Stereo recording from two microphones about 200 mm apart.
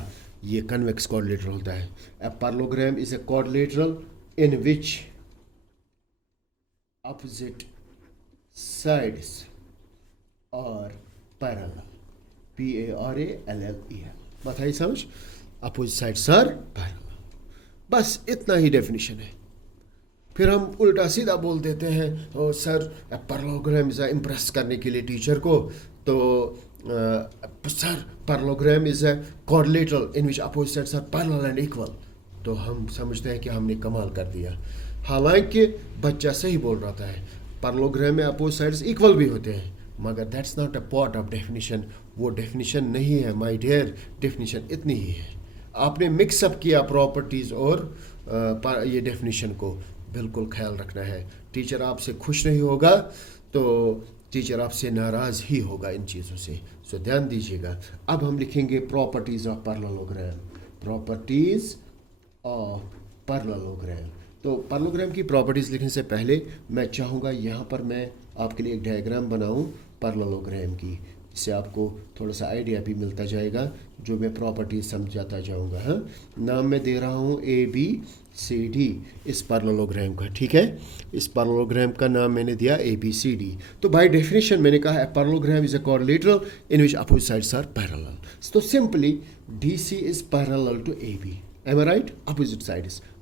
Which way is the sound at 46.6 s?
45° right (ahead or behind).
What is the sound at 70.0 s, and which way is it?
Speech, 55° right (ahead or behind).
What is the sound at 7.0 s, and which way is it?
Speech, 55° right (ahead or behind).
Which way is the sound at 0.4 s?
55° right (ahead or behind).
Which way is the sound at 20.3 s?
55° right (ahead or behind).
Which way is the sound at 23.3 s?
50° right (ahead or behind).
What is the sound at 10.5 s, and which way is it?
A man's voice, 55° right (ahead or behind).